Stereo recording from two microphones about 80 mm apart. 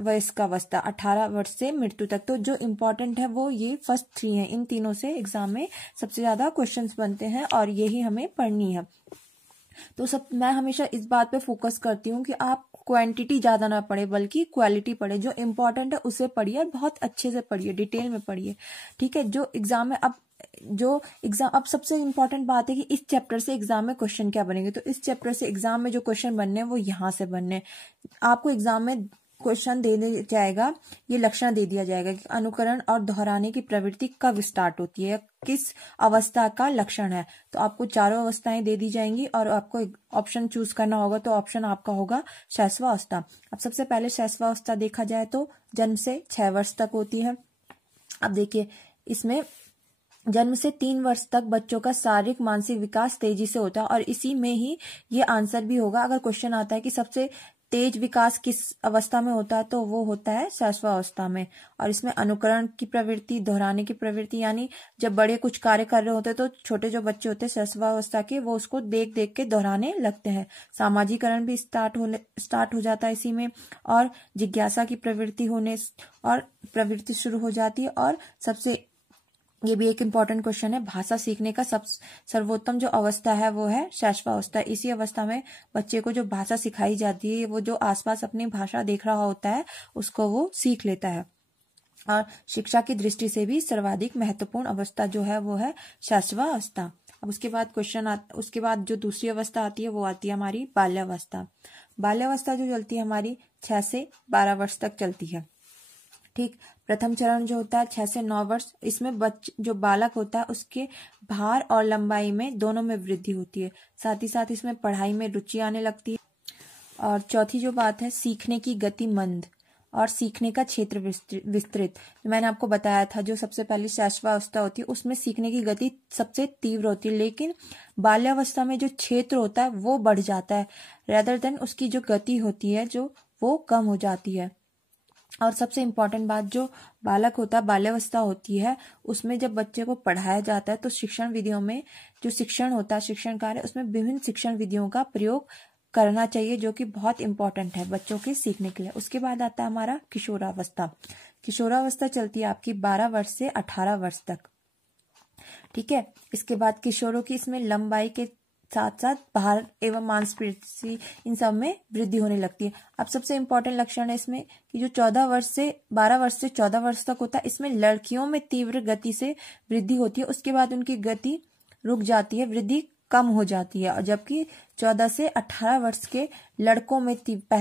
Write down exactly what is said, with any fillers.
वयस्कावस्था अठारह वर्ष से मृत्यु तक। तो जो इम्पोर्टेंट है वो ये फर्स्ट थ्री हैं, इन तीनों से एग्जाम में सबसे ज्यादा क्वेश्चंस बनते हैं और यही हमें पढ़नी है। तो सब मैं हमेशा इस बात पे फोकस करती हूँ कि आप क्वांटिटी ज्यादा ना पढ़े बल्कि क्वालिटी पढ़े, जो इम्पोर्टेंट है उसे पढ़िए और बहुत अच्छे से पढ़िए, डिटेल में पढ़िए, ठीक है। जो एग्जाम में अब जो एग्जाम अब सबसे इम्पोर्टेंट बात है कि इस चैप्टर से एग्जाम में क्वेश्चन क्या बनेंगे। तो इस चैप्टर से एग्जाम में जो क्वेश्चन बनने हैं वो यहाँ से बनने। आपको एग्जाम में क्वेश्चन दे दिया जाएगा, ये लक्षण दे दिया जाएगा कि अनुकरण और दोहराने की प्रवृत्ति कब स्टार्ट होती है, किस अवस्था का लक्षण है। तो आपको चारों अवस्थाएं दे दी जाएंगी और आपको ऑप्शन चूज करना होगा। तो ऑप्शन आपका होगा शैशवावस्था। अब सबसे पहले शैशवावस्था देखा जाए तो जन्म से छह वर्ष तक होती है। अब देखिए इसमें जन्म से तीन वर्ष तक बच्चों का शारीरिक मानसिक विकास तेजी से होता है और इसी में ही ये आंसर भी होगा। अगर क्वेश्चन आता है कि सबसे तेज विकास किस अवस्था में होता है तो वो होता है शैशवावस्था में। और इसमें अनुकरण की प्रवृत्ति, दोहराने की प्रवृत्ति, यानी जब बड़े कुछ कार्य कर रहे होते हैं तो छोटे जो बच्चे होते हैं शैशवावस्था के वो उसको देख देख के दोहराने लगते हैं। सामाजिकरण भी स्टार्ट हो स्टार्ट हो जाता है इसी में, और जिज्ञासा की प्रवृत्ति होने और प्रवृत्ति शुरू हो जाती है। और सबसे ये भी एक इम्पॉर्टेंट क्वेश्चन है, भाषा सीखने का सब सर्वोत्तम जो अवस्था है वो है शैशवावस्था। इसी अवस्था में बच्चे को जो भाषा सिखाई जाती है वो जो आसपास अपनी भाषा देख रहा होता है उसको वो सीख लेता है। और शिक्षा की दृष्टि से भी सर्वाधिक महत्वपूर्ण अवस्था जो है वो है शैशवावस्था। अब उसके बाद क्वेश्चन उसके बाद जो दूसरी अवस्था आती है वो आती है हमारी बाल्यावस्था। बाल्यावस्था जो चलती है हमारी छह से बारह वर्ष तक चलती है, ठीक। प्रथम चरण जो होता है छह से नौ वर्ष, इसमें बच्चे जो बालक होता है उसके भार और लंबाई में दोनों में वृद्धि होती है, साथ ही साथ इसमें पढ़ाई में रुचि आने लगती है। और चौथी जो बात है सीखने की गति मंद और सीखने का क्षेत्र विस्तृत। मैंने आपको बताया था जो सबसे पहले शैशवावस्था होती है उसमें सीखने की गति सबसे तीव्र होती है, लेकिन बाल्यावस्था में जो क्षेत्र होता है वो बढ़ जाता है, रेदर देन उसकी जो गति होती है जो वो कम हो जाती है। और सबसे इम्पोर्टेंट बात, जो बालक होता है बाल्यावस्था होती है उसमें जब बच्चे को पढ़ाया जाता है तो शिक्षण विधियों में जो शिक्षण होता है शिक्षण कार्य उसमें विभिन्न शिक्षण विधियों का प्रयोग करना चाहिए जो कि बहुत इंपॉर्टेंट है बच्चों के सीखने के लिए। उसके बाद आता है हमारा किशोरावस्था। किशोरावस्था चलती है आपकी बारह वर्ष से अठारह वर्ष तक, ठीक है। इसके बाद किशोरों की इसमें लंबाई के साथ साथ भार एवं मांसपेशी इन सब में वृद्धि होने लगती है। अब सबसे इम्पोर्टेंट लक्षण है इसमें कि जो चौदह वर्ष से बारह वर्ष से चौदह वर्ष तक होता है इसमें लड़कियों में तीव्र गति से वृद्धि होती है, उसके बाद उनकी गति रुक जाती है, वृद्धि कम हो जाती है। और जबकि चौदह से अठारह वर्ष के लड़कों में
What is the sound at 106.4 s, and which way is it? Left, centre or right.
Speech, right.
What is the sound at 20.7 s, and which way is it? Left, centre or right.
Speech, right.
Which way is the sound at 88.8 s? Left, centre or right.
Right.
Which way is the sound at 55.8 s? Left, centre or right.
Right.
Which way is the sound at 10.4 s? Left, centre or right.
Right.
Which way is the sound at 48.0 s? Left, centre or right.
Right.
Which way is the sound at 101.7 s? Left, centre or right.
Right.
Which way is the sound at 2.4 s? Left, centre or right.
Right.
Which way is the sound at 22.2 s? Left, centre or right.
Right.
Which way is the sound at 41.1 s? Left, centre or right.
Right.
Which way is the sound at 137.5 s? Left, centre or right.
Centre.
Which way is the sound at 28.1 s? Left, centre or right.
Right.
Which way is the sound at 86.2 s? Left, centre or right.
Centre.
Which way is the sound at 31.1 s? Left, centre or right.
Right.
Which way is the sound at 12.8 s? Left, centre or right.
Centre.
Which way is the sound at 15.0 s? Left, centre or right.
Right.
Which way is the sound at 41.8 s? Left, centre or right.
Centre.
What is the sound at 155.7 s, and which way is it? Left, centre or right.
Speech, right.